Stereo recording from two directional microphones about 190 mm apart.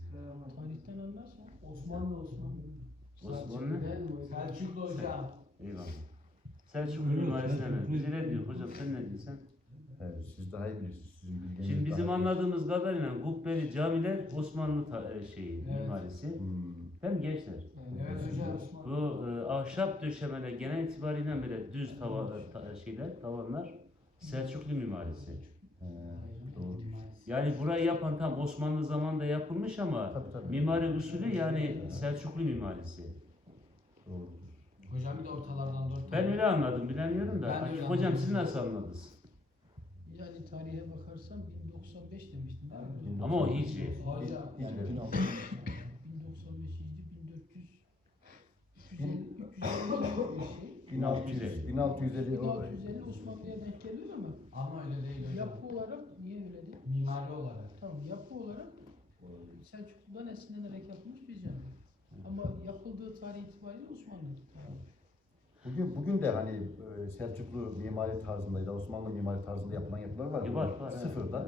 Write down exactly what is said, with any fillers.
Tarihten anlarsın. Osmanlı Osmanlı. Osmanlı. Selçuklu hocam. Eyvallah. Selçuklu mimarisinden. Bize ne diyor hocam, sen ne diyorsun? Evet, siz daha iyi bilirsiniz. Sizin Şimdi bizim anladığımız kadarıyla kubbeli camiler Osmanlı şeyi, evet. mimarisi. Hmm. Değil mi gençler? Evet hocam. Bu e, ahşap döşemeler genel itibariyle böyle düz tava, ta, şeyler, tavanlar Selçuklu mimarisi. He, doğru. Yani burayı yapan tam Osmanlı zamanında yapılmış ama tabii, tabii. mimari usulü yani Selçuklu mimarisi. Doğru. Hocam bir de ortalardan dört. Ben öyle anladım, bilemiyorum da. Akif hocam siz nasıl anladınız? Yani tarihe bakarsam bin doksan beş demiştim. Evet. Ama o hicri. Hocam. bin doksan beş hicri bin dört yüz. bin altı yüz elli. bin altı yüz elli Osmanlı'ya denk geliyor ama. Ama öyle değil hocam. Yapı olarak niye öyle değil? Mimari olarak. Tamam, yapı olarak Selçuklu'dan esinlenerek yapılmış bir cami. Ama yapıldığı tarih itibariyle Osmanlı. Bugün bugün de hani Selçuklu mimari tarzında ya da Osmanlı mimari tarzında yapılan yapılar var. Var, var. Sıfırda.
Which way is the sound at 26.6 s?
25° right (ahead or behind).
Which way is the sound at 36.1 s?
5° right (ahead or behind).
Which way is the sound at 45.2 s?
45° right (ahead or behind).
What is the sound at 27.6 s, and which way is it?
A man's voice, 5° right (ahead or behind).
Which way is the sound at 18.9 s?
5° right (ahead or behind).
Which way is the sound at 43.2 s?
5° right (ahead or behind).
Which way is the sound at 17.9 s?
45° right (ahead or behind).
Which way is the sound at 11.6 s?
5° right (ahead or behind).